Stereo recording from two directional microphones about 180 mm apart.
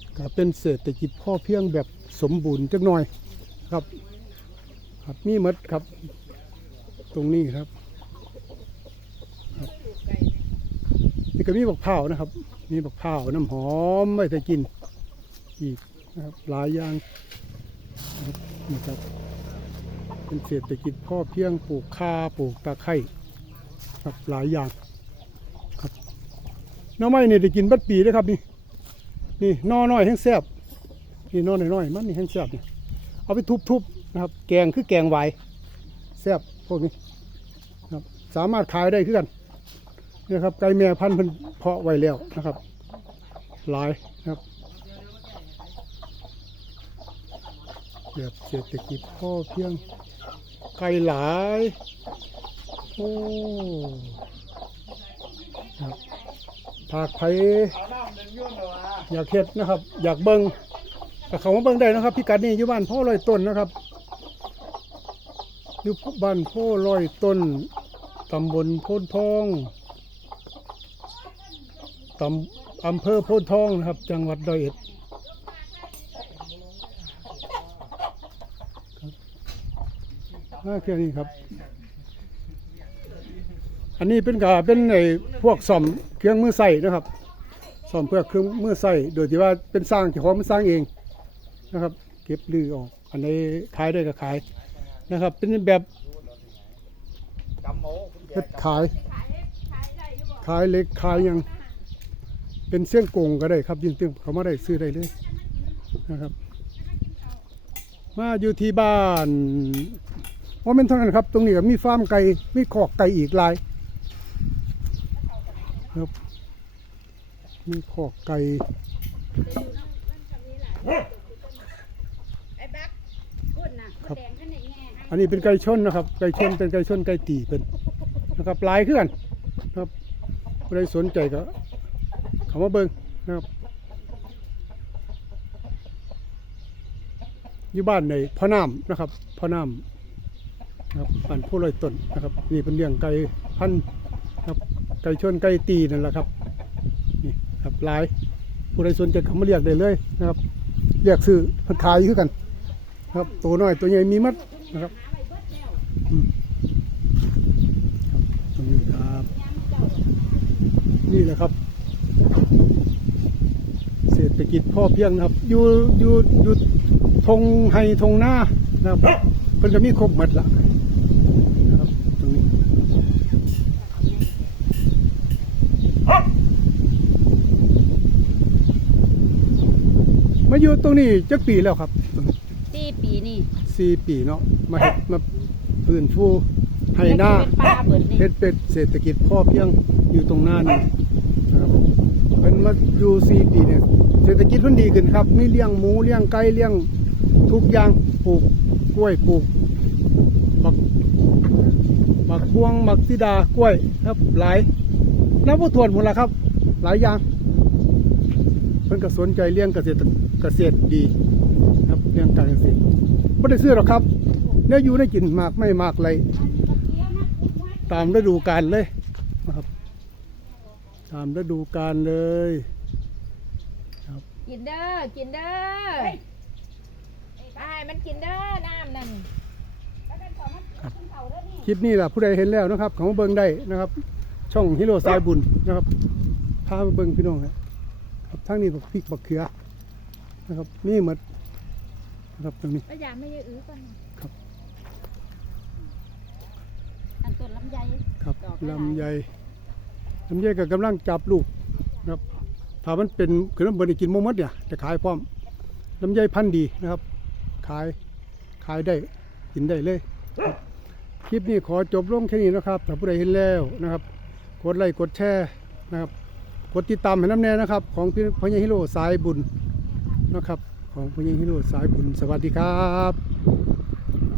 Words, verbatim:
ก็เป็นเศรษฐกิจพอเพียงแบบสมบูรณ์จักหน่อยครับครับมีหมดครับตรงนี้ครับนี่ก็มีบักพร้าวนะครับมีบักพร้าวน้ำหอมไว้แต่กินอีกนะครับหลายอย่างนี่ครับเป็นเศรษฐกิจพอเพียงปลูกข่าปลูกตะไคร้ครับหลายอย่างครับน้ำไม้นี่ได้กินบัดปีเลยครับนี่นี่นอน้อยแห้งแซ่บนี่นอน้อยๆมันนี่แห้งแซ่บเนี่ยเอาไปทุบๆนะครับแกงคือแกงไหวแซ่บพวกนี้ครับสามารถขายได้ขึ้นกันนี่ครับไก่แม่พันธุ์เพิ่นเพาะไว้แล้วนะครับหลายนะครับแบบเศรษฐกิจพอเพียงไก่หลายโอ้ครับถากไผ่อยากเฮ็ดนะครับอยากเบิ่งแต่เขามาเบิ่งได้นะครับพิกัดนี้อยู่บ้านโพลอยต้นนะครับอยู่บ้านโพลอยต้นตำบลโพนทองตำอำเภอโพนทองนะครับจังหวัดร้อยเอ็ดแค่นี้ครับอันนี้เป็นกาเป็นไอ้พวกซ่อมเครื่องมือใส่นะครับซ่อมเพื่อเครื่องมือใส่โดยที่ว่าเป็นสร้างเจ้าของมันสร้างเองนะครับเก็บลือออกอันนี้ขายได้ก็ขายนะครับเป็นแบบเฮ็ดขายขายเล็กขายยังเป็นเสี่ยงกงก็ได้ครับยิ่งๆเขามาได้ซื้อได้เลยนะครับมาอยู่ที่บ้านว่าเป็นเท่านั้นครับตรงนี้ก็มีฟาร์มไก่มีคอกไก่อีกหลายครับมีคอกไก่ครับอันนี้เป็นไก่ชนนะครับไก่ชนเป็นไก่ชนไก่ตีเป็นนะครับหลายขึ้นครับใครสนใจก็เขามาเบิ่งนะครับอยู่บ้านในพ่อน้ำนะครับพ่อน้ำครับบ้านผู้ลอยต้นนะครับนี่เป็นเลี้ยงไก่พันครับไก่ชนไก่ตีนั่นแหละครับนี่ครับหลายผู้ใดสนใจเขามาเรียกได้เลยนะครับเรียกซื้อพันขายขึ้นกันครับตัวน้อยตัวใหญ่มีมัดนะครับตรงนี้ครับนี่แหละครับเศรษฐกิจพอเพียงครับอยู่อยู่อยู่ทงไฮทงหน้านะครับมันจะมีครบหมดละนะครับตรงนี้มาอยู่ตรงนี้จักปีแล้วครับสี่ปีนี่สี่ปีเนาะมาเฮ็ดมาพื้นฟูไฮหน้าเฮ็ดเป็ดเศรษฐกิจพอเพียงอยู่ตรงหน้านี่นะครับเป็นมาอยู่สี่ปีเนี่ยเศรษฐกิจมันดีขึ้นครับมีเลี้ยงหมูเลี้ยงไก่เลี้ยงทุกอย่างปลูกกล้วยปลูกบักบักพวงบักซิดากล้วยครับหลายนับว่าถ่วนหมดแล้วครับหลายอย่างเพิ่นก็สนใจเลี้ยงเกษตรเกษตรดีครับเลี้ยงการเกษตรไม่ได้ซื้อหรอกครับเนื้ออยู่ได้กินมากไม่มากเลยตามฤดูกาลเลยนะครับตามฤดูกาลเลยครับกินเด้อกินเด้อไปมันกินเด้อน้ำนั่นคลิปนี้ล่ะผู้ใดเห็นแล้วนะครับเขามาเบิ่งได้นะครับช่องฮิโร่สายบุญนะครับพามาเบิ่งพี่น้องครับทั้งนี้บักพริกบักเขือนะครับนี่หมดนะครับตรงนี้อย่าไม่ยื้อก่อนครับอันต้นลำไยครับลำไยลำไยก็กำลังจับลูกนะครับถ้ามันเป็นคือมันบริกินโมมัดเนี่ยจะขายพร้อมลำไยพันธุ์ดีนะครับขายขายได้กินได้เลยคลิปนี้ขอจบลงแค่นี้นะครับถ้าผู้ใดเห็นแล้วนะครับกดไลค์กดแชร์นะครับกดติดตามให้น้ำแน่นะครับของพ่อใหญ่ฮิโร่สายบุญนะครับของพ่อใหญ่ฮิโร่สายบุญสวัสดีครับ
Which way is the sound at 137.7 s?
10° right (ahead or behind).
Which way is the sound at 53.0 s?
5° right (ahead or behind).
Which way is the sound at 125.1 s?
15° right (ahead or behind).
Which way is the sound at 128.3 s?
10° right (ahead or behind).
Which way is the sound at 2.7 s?
15° right (ahead or behind).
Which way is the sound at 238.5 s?
15° right (ahead or behind).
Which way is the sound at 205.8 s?
Centre (ahead or behind).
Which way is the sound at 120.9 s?
55° left (ahead or behind).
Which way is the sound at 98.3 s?
20° right (ahead or behind).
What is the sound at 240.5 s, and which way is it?
Speech, 20° right (ahead or behind).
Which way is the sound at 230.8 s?
10° right (ahead or behind).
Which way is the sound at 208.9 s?
10° right (ahead or behind).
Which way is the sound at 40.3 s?
15° right (ahead or behind).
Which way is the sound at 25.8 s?
15° right (ahead or behind).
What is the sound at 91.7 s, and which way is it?
Speech, 10° right (ahead or behind).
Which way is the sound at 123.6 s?
55° left (ahead or behind).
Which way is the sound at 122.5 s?
50° left (ahead or behind).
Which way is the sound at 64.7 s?
10° right (ahead or behind).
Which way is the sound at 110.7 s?
15° right (ahead or behind).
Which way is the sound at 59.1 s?
10° right (ahead or behind).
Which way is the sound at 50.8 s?
Centre (ahead or behind).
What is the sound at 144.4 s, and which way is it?
Chicken, 35° left (ahead or behind).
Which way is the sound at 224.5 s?
60° left (ahead or behind).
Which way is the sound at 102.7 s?
10° right (ahead or behind).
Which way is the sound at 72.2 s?
5° left (ahead or behind).